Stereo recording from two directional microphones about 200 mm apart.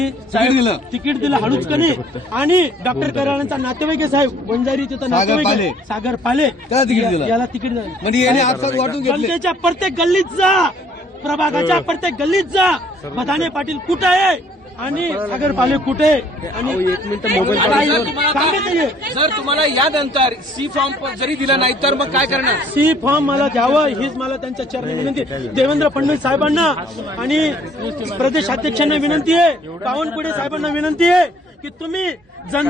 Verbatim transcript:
Ticket दिलं हळूचकने आणि doctor कराळांचा नातेवाईक साहेब वंजारी नातेवाईक सागर पाले याला तिकीट दिलं. जनतेच्या प्रत्येक गल्लीत जा, प्रभागाच्या प्रत्येक गल्लीत जा, बदाने पाटील कुठे आहे आणि सागर पाले कुठे आणि एक मिनिट मोबाईल. जर तुम्हाला यानंतर सी फॉर्म जरी दिला नाही तर मग काय करणार? सी फॉर्म मला द्यावं हीच मला त्यांच्या चरणी विनंती. देवेंद्र फडणवीस साहेबांना आणि प्रदेशाध्यक्षांना विनंती आहे, बावनकुळे साहेबांना विनंती आहे की तुम्ही जन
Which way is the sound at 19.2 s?
25° right (ahead or behind).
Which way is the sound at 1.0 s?
5° right (ahead or behind).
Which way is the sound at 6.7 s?
30° left (ahead or behind).